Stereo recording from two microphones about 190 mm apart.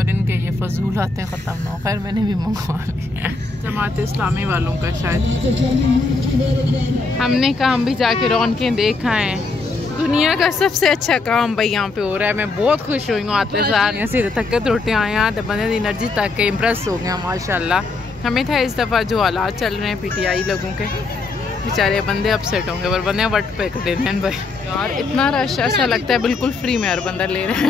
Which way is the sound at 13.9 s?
5° right (ahead or behind).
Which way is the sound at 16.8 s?
15° right (ahead or behind).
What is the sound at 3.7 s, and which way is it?
Speech, 10° right (ahead or behind).